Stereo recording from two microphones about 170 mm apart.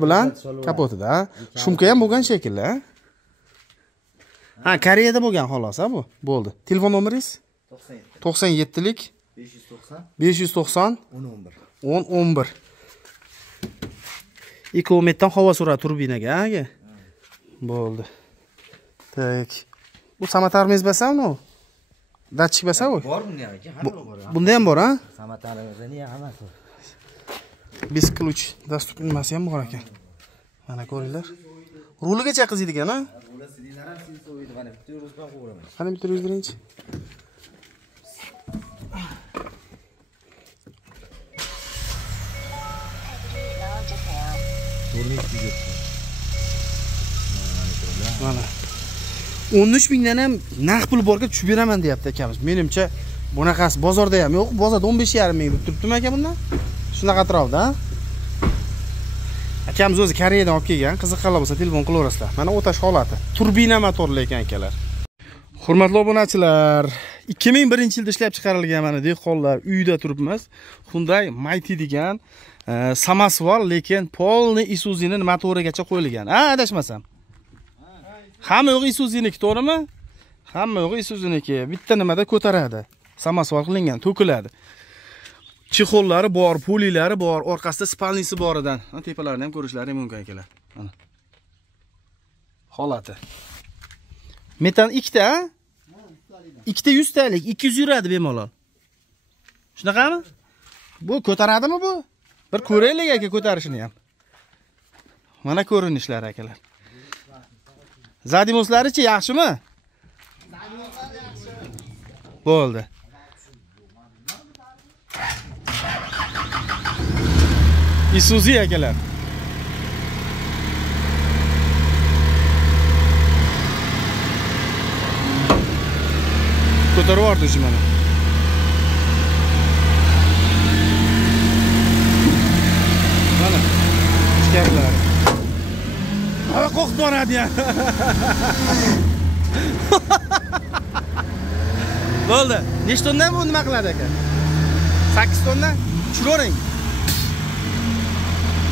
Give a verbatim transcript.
bilan kapotida. Shumka ham bo'lgan shekilli, ha? Ha, Koreyada bo'lgan xolos, ha bu. Bo'ldi. Telefon nomeringiz? to'qson yettilik besh yuz to'qson o'n o'n bir. Ikometdan havo suradi turbinaga, aka. Bo'ldi. Tak. Bu samatarimiz basa uni? Datchik basa u? Bor bunda aka, hamma bor. Bunda ham bor, ha? Samatarimizni ham hammasi. Без ключ доступен nimasi ham bor ekan. Mana ko'ringlar. Ruligacha qiziydigan, ha? Qani bitta yuz birinchi. Mana. o'n uch mingdan ham naqd pul borga tushib beraman deyapti akamiz. Menimcha bunaqasi bozorda ham yo'q. Bozorda o'n besh yarim ming deb turibdimi aka bundan? Shunaqa atrofda. Akamiz o'zi Koreyadan olib kelgan. Qiziqqanlar bo'lsa telefon qilaverasizlar. Mana o'tash holati. Turbina motorli ekan akalar. Hurmatli obunachilar, ikki ming birinchi yilda ishlab chiqarilgan mana dehqonlar uyda turibmiz. Hyundai Mighty degan samasval, lekin polni Isuzu'ning motorigacha qo'yilgan. Ha, adashmasam. Hamma yo'q Isuzu'niki, to'g'rimi? Hamma yo'q Isuzu'niki. Bitta nimada ko'taradi. Samasval qilingan, to'kiladi. Chexollari bor, polilari bor, orqasida spalnisi boridan. Tepalarini ham ko'rishlari mumkin akalar. Mana. Holati. Metan ikkita, ha? ikkita yuz talik, ikki yuz yuradi bemalol. Shunaqami? Bu ko'taradimi bu? Bir ko'raylik aka ko'tarishini ham. Mana ko'rinishlari akalar. Zadimoslari-chi yaxshimi? Zadimoslar yaxshi. Bo'ldi. Isuzu akalar. Ko'tarib yubordi o'zi mana. Mana. Ichkarilar. Ha, qo'q boradi ya. Bo'ldi. Nechta tondan bu nima qiladi aka? sakkiz tondan? Tushiraring.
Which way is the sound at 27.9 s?
15° left (ahead or behind).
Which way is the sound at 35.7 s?
30° left (ahead or behind).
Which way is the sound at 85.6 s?
15° left (ahead or behind).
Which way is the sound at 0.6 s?
20° left (ahead or behind).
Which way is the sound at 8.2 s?
10° left (ahead or behind).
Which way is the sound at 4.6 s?
15° left (ahead or behind).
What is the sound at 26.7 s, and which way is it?
Dog, 15° left (ahead or behind).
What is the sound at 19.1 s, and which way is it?
Speech, 25° left (ahead or behind).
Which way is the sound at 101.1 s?
20° left (ahead or behind).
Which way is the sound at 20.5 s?
10° left (ahead or behind).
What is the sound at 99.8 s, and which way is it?
Speech, 5° right (ahead or behind).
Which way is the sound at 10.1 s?
15° left (ahead or behind).